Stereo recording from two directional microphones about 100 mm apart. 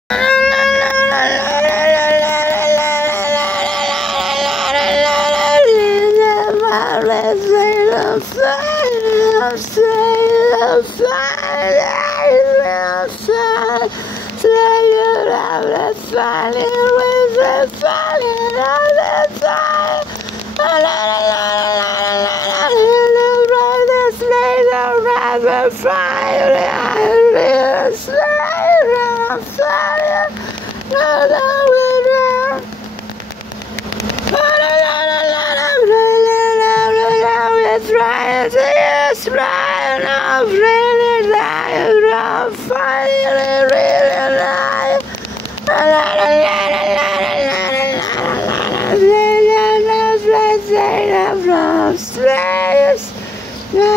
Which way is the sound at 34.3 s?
60° left (ahead or behind).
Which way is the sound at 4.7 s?
5° left (ahead or behind).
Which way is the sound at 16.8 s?
35° left (ahead or behind).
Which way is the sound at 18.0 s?
40° left (ahead or behind).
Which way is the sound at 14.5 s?
40° left (ahead or behind).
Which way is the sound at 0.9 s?
20° left (ahead or behind).